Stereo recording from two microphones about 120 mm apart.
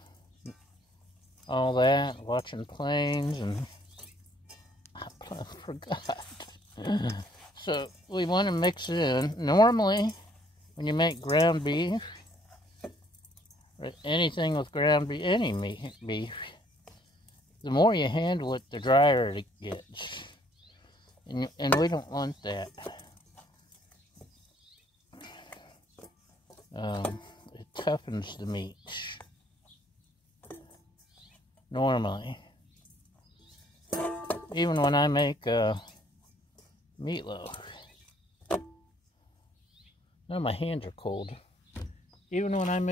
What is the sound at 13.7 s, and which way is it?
Speech, 40° left (ahead or behind).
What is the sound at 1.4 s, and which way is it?
Speech, 40° left (ahead or behind).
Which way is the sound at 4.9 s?
40° left (ahead or behind).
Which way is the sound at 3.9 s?
Centre (ahead or behind).